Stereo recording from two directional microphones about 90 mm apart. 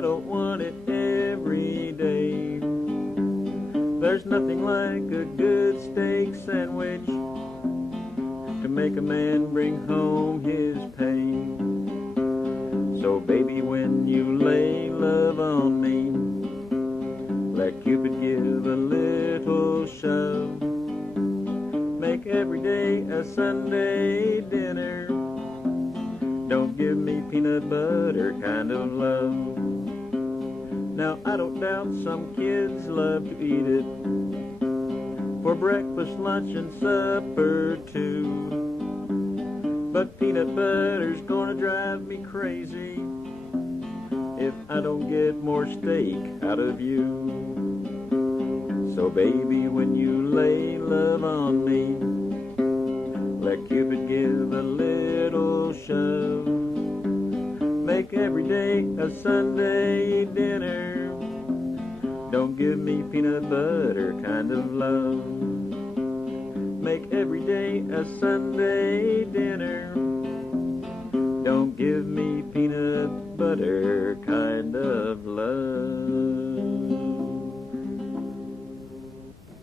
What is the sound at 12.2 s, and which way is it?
Music, 10° left (ahead or behind).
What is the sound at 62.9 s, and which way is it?
Music, 25° left (ahead or behind).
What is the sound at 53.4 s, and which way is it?
Music, 25° left (ahead or behind).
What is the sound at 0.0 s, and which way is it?
Music, 20° left (ahead or behind).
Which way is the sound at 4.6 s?
30° left (ahead or behind).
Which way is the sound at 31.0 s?
40° left (ahead or behind).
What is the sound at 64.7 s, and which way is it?
Mantra, 25° left (ahead or behind).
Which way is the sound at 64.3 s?
40° left (ahead or behind).